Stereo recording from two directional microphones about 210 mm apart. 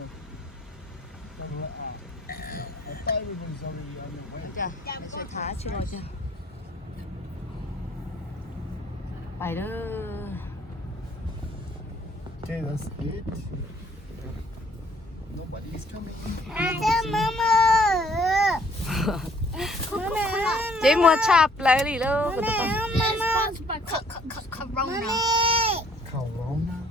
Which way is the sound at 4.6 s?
40° left (ahead or behind).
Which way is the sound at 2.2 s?
45° left (ahead or behind).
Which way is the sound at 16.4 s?
5° right (ahead or behind).